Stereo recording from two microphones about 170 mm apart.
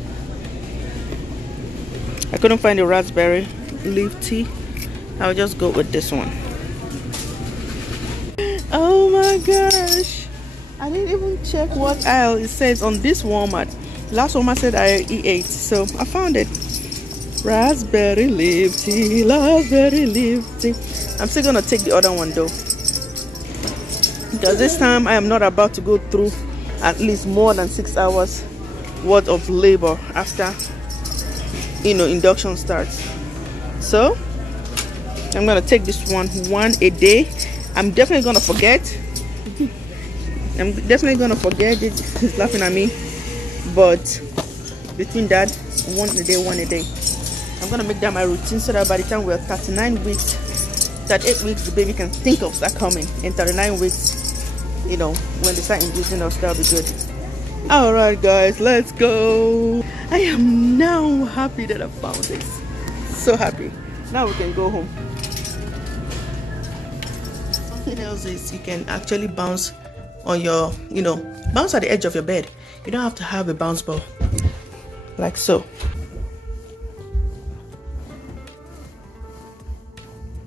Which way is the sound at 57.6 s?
25° right (ahead or behind).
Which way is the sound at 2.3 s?
Centre (ahead or behind).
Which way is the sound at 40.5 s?
Centre (ahead or behind).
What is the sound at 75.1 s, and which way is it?
Speech, 10° left (ahead or behind).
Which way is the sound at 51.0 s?
10° right (ahead or behind).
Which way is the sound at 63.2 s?
Centre (ahead or behind).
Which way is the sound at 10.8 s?
20° right (ahead or behind).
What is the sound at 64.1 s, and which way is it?
Speech, 20° right (ahead or behind).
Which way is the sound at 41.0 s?
15° right (ahead or behind).